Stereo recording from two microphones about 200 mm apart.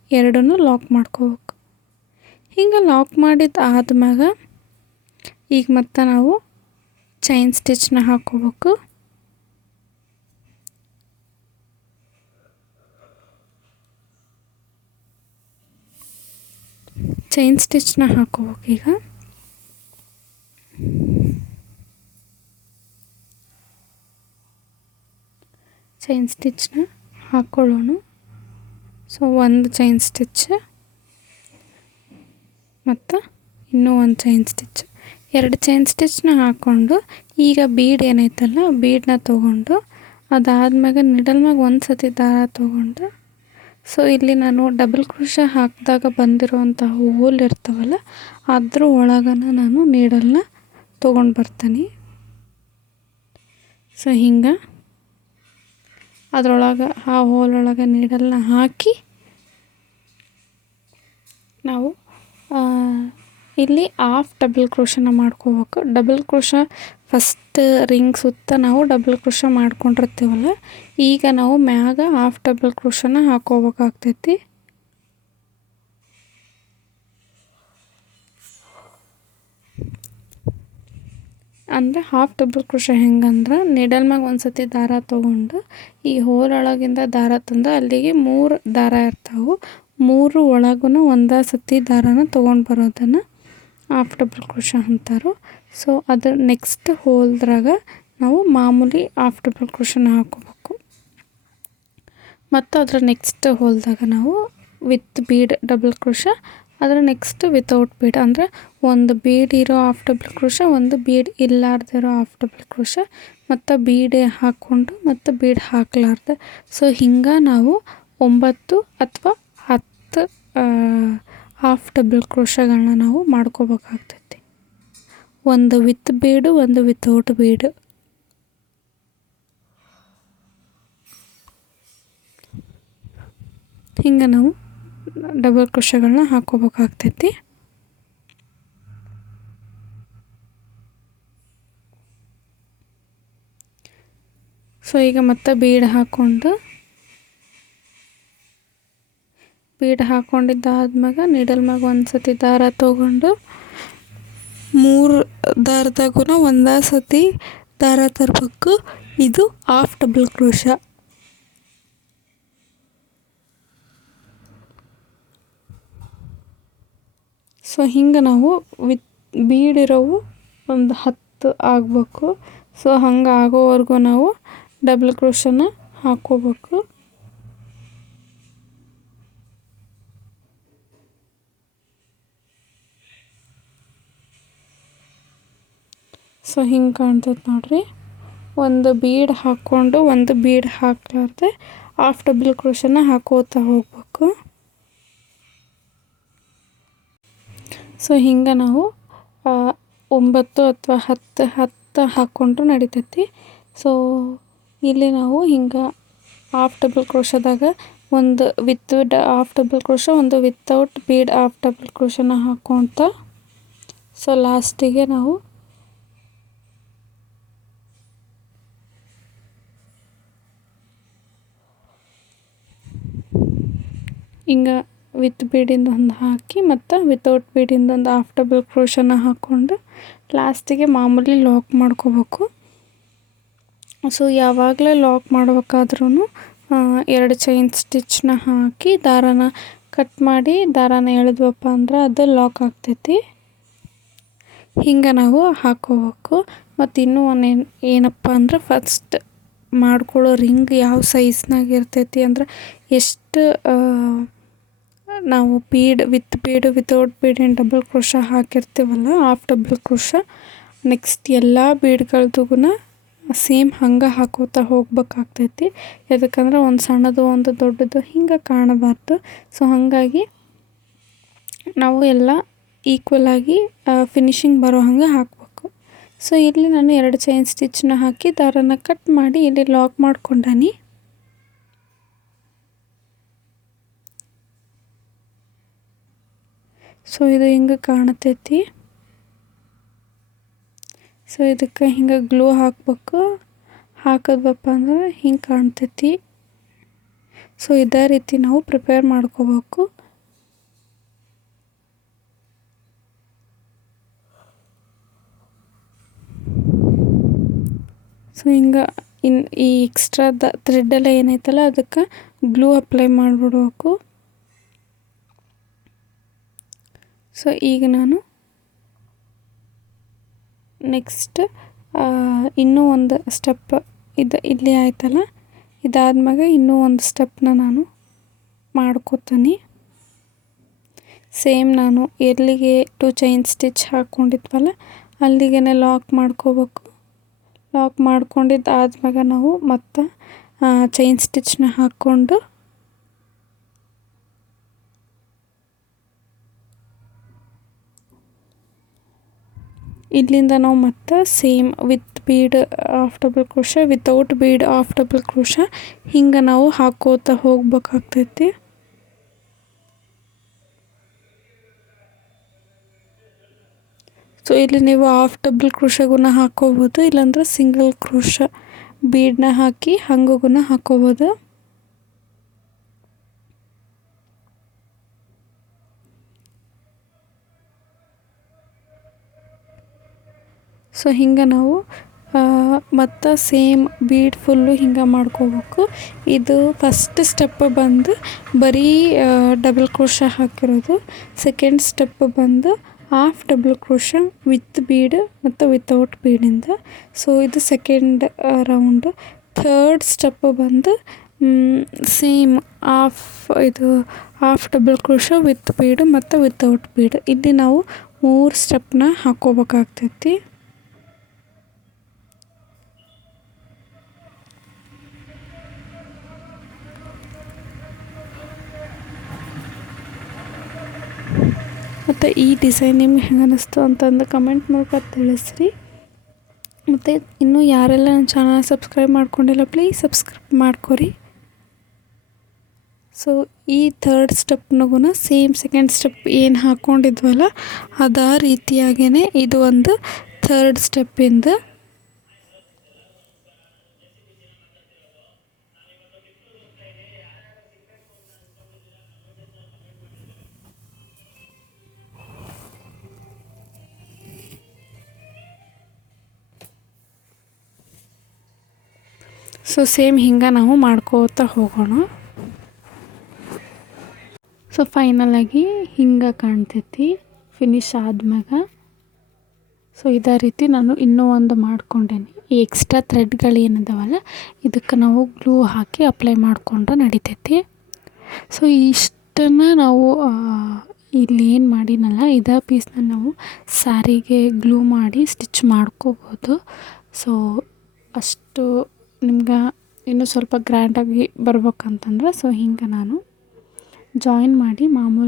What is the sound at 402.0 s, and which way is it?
A woman's voice, 50° left (ahead or behind).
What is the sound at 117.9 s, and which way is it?
Speech, 40° left (ahead or behind).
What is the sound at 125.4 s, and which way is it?
Speech, 45° left (ahead or behind).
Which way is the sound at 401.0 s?
40° left (ahead or behind).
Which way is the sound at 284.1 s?
40° left (ahead or behind).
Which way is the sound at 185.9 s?
35° left (ahead or behind).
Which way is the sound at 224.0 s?
40° left (ahead or behind).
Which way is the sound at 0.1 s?
45° left (ahead or behind).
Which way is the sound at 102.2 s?
40° left (ahead or behind).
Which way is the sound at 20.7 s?
45° left (ahead or behind).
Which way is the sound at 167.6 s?
35° left (ahead or behind).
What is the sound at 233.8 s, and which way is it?
A woman's voice, 35° left (ahead or behind).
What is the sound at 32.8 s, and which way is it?
A woman's voice, 45° left (ahead or behind).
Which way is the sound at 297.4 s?
40° left (ahead or behind).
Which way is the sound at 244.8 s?
45° left (ahead or behind).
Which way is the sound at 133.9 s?
50° left (ahead or behind).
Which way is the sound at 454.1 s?
40° right (ahead or behind).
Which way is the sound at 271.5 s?
40° left (ahead or behind).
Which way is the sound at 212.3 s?
30° left (ahead or behind).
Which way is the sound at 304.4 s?
35° left (ahead or behind).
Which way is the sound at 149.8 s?
45° left (ahead or behind).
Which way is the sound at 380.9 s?
40° left (ahead or behind).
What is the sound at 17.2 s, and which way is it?
Speech, 50° left (ahead or behind).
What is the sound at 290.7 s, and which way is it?
Speech, 35° left (ahead or behind).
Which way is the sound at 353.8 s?
40° left (ahead or behind).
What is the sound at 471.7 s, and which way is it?
A woman's voice, 25° left (ahead or behind).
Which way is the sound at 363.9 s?
35° left (ahead or behind).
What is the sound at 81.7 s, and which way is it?
Speech, 40° left (ahead or behind).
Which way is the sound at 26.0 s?
45° left (ahead or behind).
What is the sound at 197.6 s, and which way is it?
Speech, 35° left (ahead or behind).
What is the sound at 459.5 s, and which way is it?
A woman's voice, 40° left (ahead or behind).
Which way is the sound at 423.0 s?
45° left (ahead or behind).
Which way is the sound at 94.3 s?
40° left (ahead or behind).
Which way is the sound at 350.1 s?
40° left (ahead or behind).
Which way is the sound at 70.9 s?
35° left (ahead or behind).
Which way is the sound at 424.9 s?
40° left (ahead or behind).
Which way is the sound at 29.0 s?
40° left (ahead or behind).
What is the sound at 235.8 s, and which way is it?
Speech, 40° left (ahead or behind).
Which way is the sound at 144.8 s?
45° left (ahead or behind).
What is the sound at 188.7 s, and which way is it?
Speech, 25° left (ahead or behind).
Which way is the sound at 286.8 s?
40° left (ahead or behind).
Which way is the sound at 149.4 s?
45° left (ahead or behind).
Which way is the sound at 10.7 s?
45° left (ahead or behind).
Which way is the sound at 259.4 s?
45° left (ahead or behind).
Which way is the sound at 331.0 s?
40° left (ahead or behind).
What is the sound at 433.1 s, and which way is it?
A woman's voice, 45° left (ahead or behind).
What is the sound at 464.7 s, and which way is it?
A woman's voice, 40° left (ahead or behind).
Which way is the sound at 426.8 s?
40° left (ahead or behind).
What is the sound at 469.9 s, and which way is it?
A woman's voice, 30° left (ahead or behind).